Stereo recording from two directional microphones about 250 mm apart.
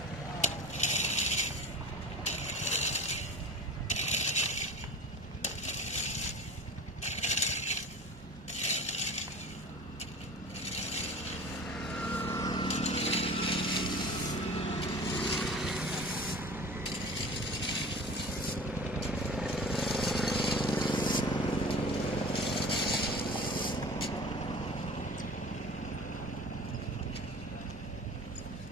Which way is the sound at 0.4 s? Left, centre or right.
Left.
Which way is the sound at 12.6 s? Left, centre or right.
Left.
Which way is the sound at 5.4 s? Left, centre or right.
Left.